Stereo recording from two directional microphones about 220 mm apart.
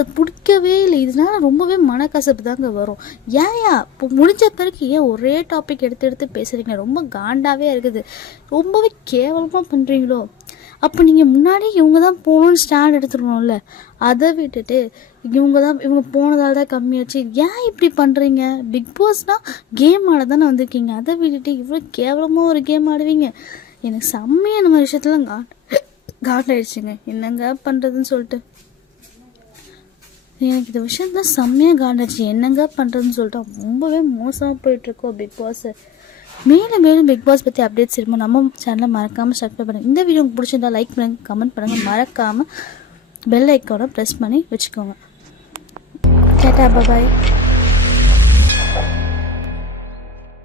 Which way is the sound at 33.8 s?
40° left (ahead or behind).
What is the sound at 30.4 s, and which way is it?
Speech, 45° left (ahead or behind).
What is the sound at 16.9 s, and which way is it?
Speech, 45° left (ahead or behind).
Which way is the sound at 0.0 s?
40° left (ahead or behind).